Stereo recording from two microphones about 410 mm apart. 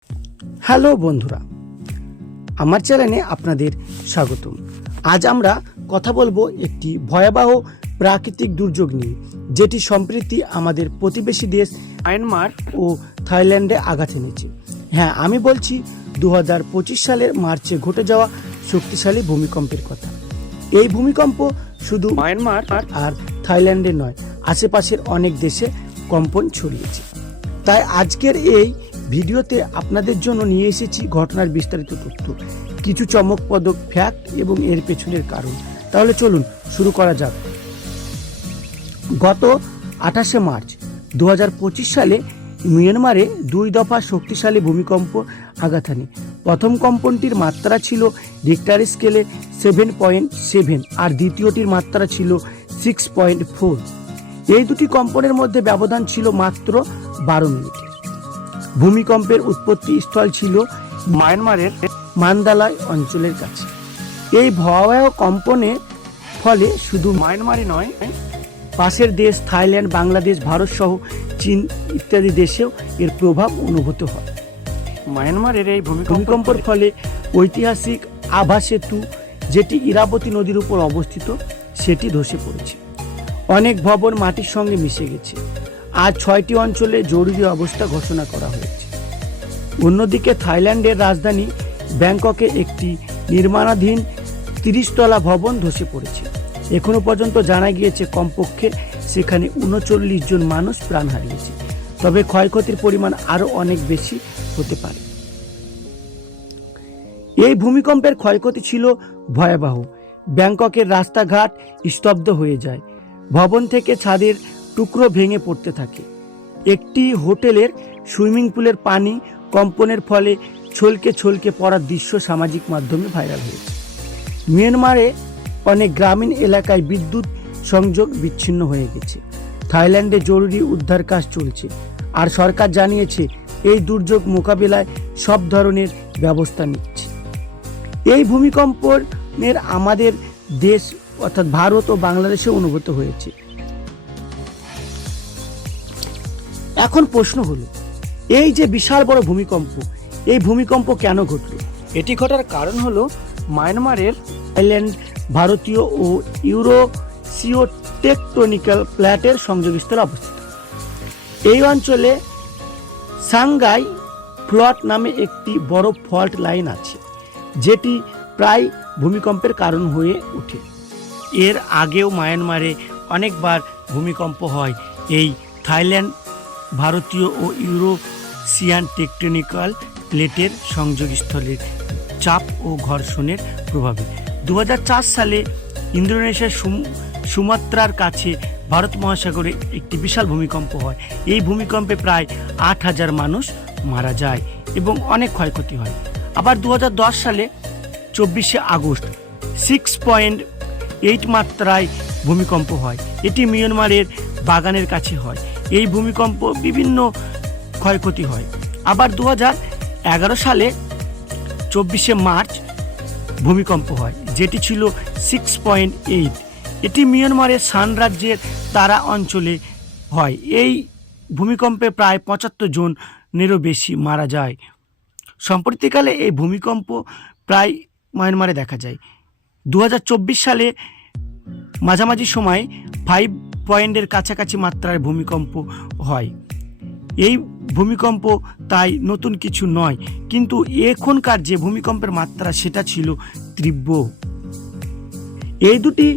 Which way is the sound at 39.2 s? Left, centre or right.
Centre.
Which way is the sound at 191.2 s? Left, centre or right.
Centre.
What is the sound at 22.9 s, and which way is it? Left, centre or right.
Speech, centre.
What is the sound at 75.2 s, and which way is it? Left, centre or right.
Speech, left.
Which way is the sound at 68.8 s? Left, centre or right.
Centre.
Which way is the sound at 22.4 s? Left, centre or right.
Centre.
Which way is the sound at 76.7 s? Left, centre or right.
Centre.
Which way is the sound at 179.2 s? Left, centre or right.
Centre.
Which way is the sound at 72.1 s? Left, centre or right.
Centre.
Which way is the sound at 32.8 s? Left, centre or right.
Centre.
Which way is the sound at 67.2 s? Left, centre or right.
Left.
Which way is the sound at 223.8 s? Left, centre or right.
Centre.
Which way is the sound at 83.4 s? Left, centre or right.
Centre.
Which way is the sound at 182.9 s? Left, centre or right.
Centre.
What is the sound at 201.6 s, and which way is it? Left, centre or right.
Speech, centre.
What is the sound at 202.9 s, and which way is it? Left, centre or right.
Speech, centre.